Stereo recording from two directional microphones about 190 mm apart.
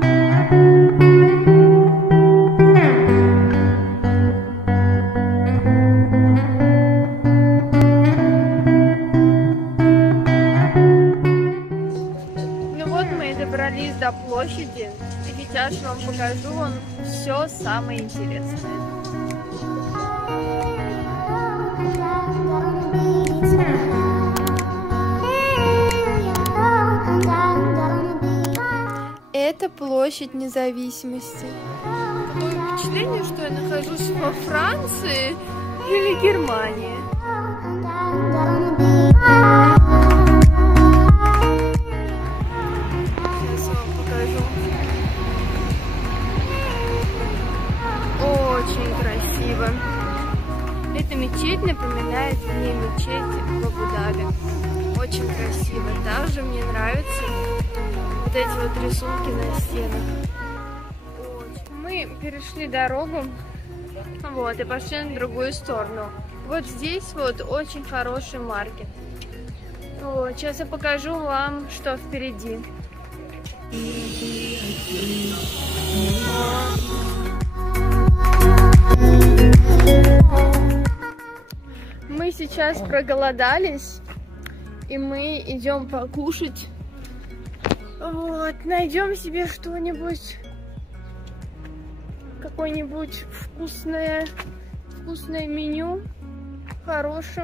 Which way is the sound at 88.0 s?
15° right (ahead or behind).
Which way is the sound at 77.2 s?
Centre (ahead or behind).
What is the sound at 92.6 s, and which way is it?
Speech, 15° right (ahead or behind).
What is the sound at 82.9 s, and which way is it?
A woman's voice, 15° right (ahead or behind).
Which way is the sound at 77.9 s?
Centre (ahead or behind).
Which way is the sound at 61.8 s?
10° right (ahead or behind).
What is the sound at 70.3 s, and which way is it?
Speech, 5° right (ahead or behind).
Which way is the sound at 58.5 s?
Centre (ahead or behind).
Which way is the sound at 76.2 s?
Centre (ahead or behind).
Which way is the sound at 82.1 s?
15° right (ahead or behind).